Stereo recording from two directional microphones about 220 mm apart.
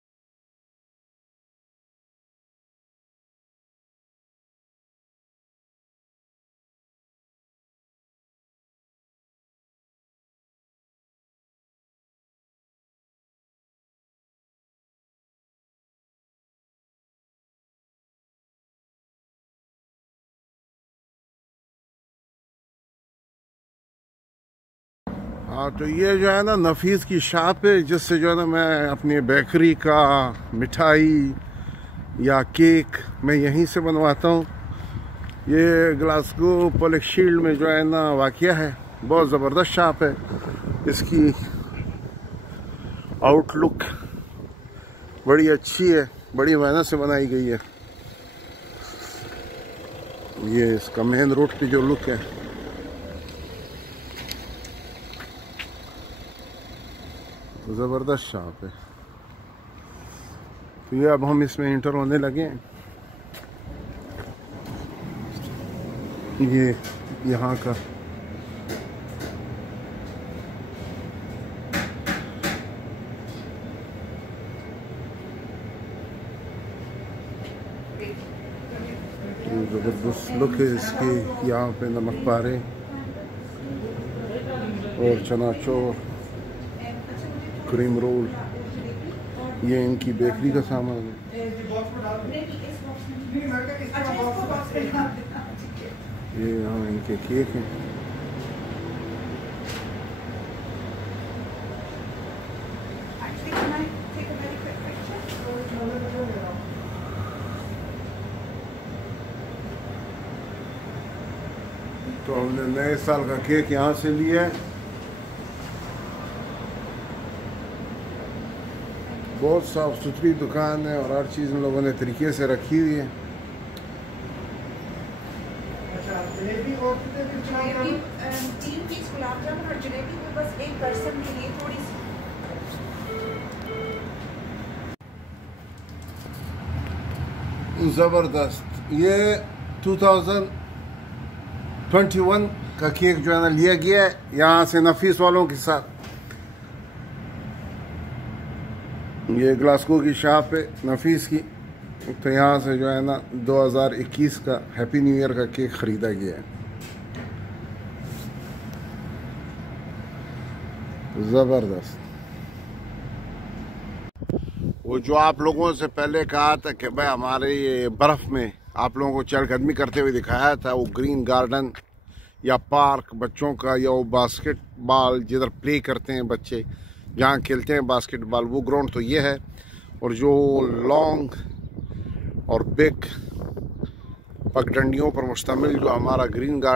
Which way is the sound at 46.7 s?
20° right (ahead or behind).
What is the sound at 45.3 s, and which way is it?
Speech, 15° right (ahead or behind).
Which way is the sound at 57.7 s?
20° right (ahead or behind).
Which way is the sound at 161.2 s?
Centre (ahead or behind).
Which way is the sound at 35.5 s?
10° right (ahead or behind).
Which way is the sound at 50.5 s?
15° right (ahead or behind).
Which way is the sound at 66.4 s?
15° right (ahead or behind).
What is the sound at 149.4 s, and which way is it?
A man's voice, 5° right (ahead or behind).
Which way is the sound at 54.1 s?
45° right (ahead or behind).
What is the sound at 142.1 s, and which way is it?
Speech, 20° right (ahead or behind).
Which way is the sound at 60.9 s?
5° right (ahead or behind).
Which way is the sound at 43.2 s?
10° right (ahead or behind).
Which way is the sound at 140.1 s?
25° right (ahead or behind).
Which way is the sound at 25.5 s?
5° right (ahead or behind).